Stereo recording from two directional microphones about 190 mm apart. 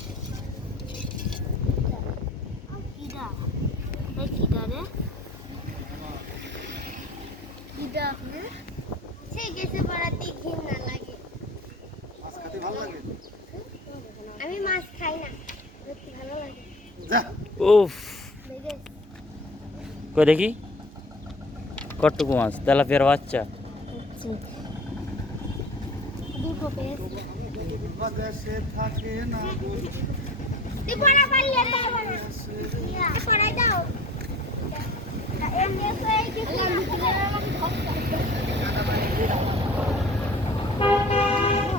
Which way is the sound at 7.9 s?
55° right (ahead or behind).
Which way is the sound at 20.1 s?
10° right (ahead or behind).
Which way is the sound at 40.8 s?
30° left (ahead or behind).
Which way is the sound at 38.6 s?
65° right (ahead or behind).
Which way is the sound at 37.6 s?
65° right (ahead or behind).